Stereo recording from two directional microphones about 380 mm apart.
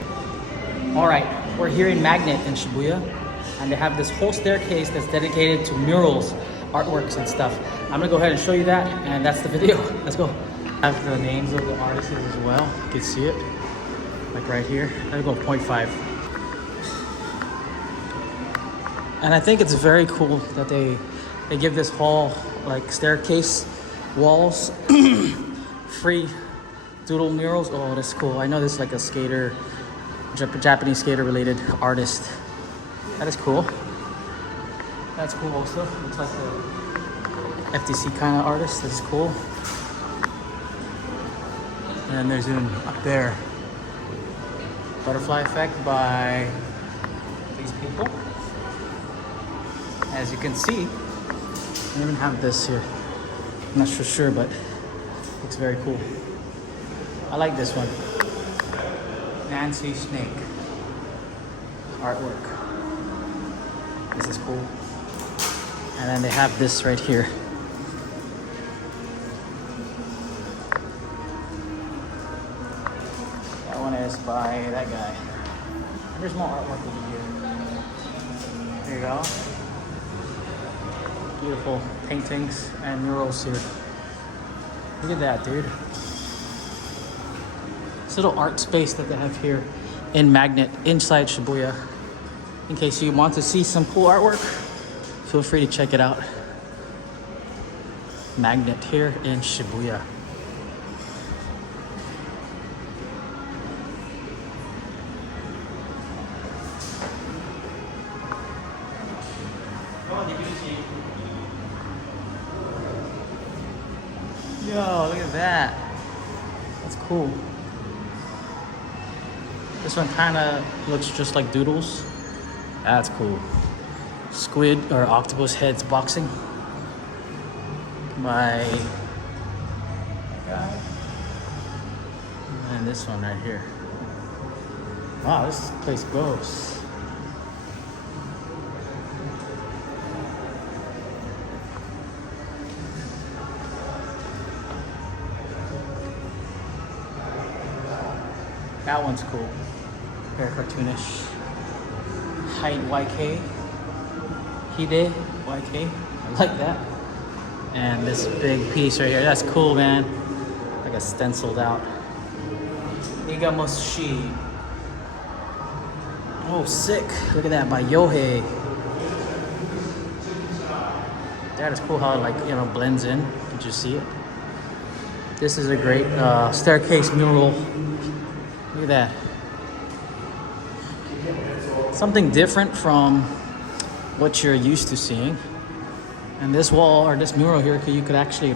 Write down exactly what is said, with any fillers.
Alright, we're here in Magnet in Shibuya, and they have this whole staircase that's dedicated to murals, artworks and stuff. I'm gonna go ahead and show you that, and that's the video. Let's go. I have the names of the artists as well. You can see it, like right here. I'm gonna go zero point five. And I think it's very cool that they they give this whole like staircase walls free doodle murals. Oh, that's cool. I know this is like a skater, Japanese skater related artist. That is cool. That's cool also. Looks like a F T C kind of artist. That's cool. And there's even up there, Butterfly Effect by these people. As you can see, I even have this here. I'm not so sure, but it looks very cool. I like this one. Nancy Snake artwork. This is cool. And then they have this right here. That one is by that guy. There's more artwork over here. There you go. Beautiful paintings and murals here. Look at that, dude. This little art space that they have here in Magnet inside Shibuya. In case you want to see some cool artwork, feel free to check it out. Magnet here in Shibuya. Yo, look at that. That's cool. This one kind of looks just like doodles. That's cool. Squid or octopus heads boxing by guy. And this one right here. Wow, this place goes. That one's cool. Very cartoonish. Hide Y K. Hide Y K. I like that. And this big piece right here. That's cool, man. Like a stenciled out. Igamoshi. Oh, sick. Look at that by Yohei. That is cool how it like, you know, blends in. Did you see it? This is a great uh, staircase mural. Look at that. Something different from what you're used to seeing. And this wall or this mural here, you could actually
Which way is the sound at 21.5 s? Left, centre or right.
Centre.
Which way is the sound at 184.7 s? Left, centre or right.
Centre.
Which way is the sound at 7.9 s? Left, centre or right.
Centre.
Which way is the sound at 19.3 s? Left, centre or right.
Centre.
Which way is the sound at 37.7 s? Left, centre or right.
Centre.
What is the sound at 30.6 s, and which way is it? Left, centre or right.
Speech, centre.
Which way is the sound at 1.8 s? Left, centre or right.
Centre.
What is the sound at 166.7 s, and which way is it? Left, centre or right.
Speech, centre.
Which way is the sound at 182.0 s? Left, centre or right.
Centre.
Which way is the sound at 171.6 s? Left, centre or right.
Centre.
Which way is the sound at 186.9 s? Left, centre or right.
Centre.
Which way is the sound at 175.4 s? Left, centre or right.
Centre.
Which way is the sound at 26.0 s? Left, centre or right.
Centre.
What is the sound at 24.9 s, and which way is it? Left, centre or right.
Speech, left.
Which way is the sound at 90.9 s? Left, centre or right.
Centre.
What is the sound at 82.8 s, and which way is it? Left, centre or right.
Speech, centre.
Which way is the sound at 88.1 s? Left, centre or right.
Centre.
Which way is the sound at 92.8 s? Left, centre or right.
Centre.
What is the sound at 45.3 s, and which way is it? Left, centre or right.
Speech, centre.